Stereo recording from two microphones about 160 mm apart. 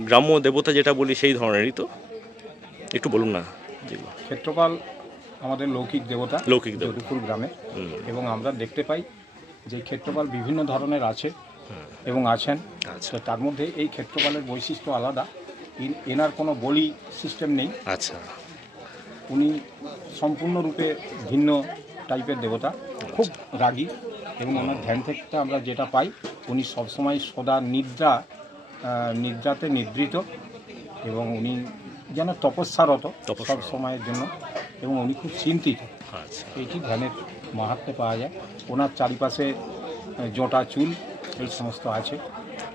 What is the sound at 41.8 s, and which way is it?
Speech, 15° left (ahead or behind).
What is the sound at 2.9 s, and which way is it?
Speech, 10° right (ahead or behind).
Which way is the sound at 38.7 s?
20° left (ahead or behind).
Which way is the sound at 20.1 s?
25° left (ahead or behind).